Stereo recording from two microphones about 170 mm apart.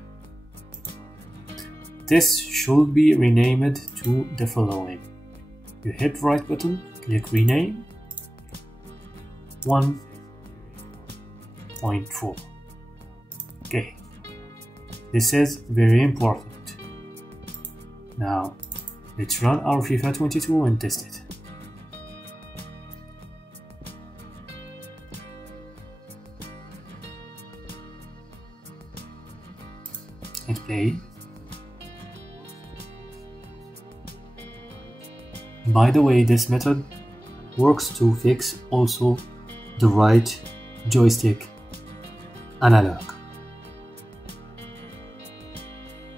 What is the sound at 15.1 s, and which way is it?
Speech, centre (ahead or behind).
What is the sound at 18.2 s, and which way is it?
Speech, 5° left (ahead or behind).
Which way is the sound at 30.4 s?
5° left (ahead or behind).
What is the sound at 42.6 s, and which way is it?
Speech, centre (ahead or behind).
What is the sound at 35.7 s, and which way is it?
Speech, centre (ahead or behind).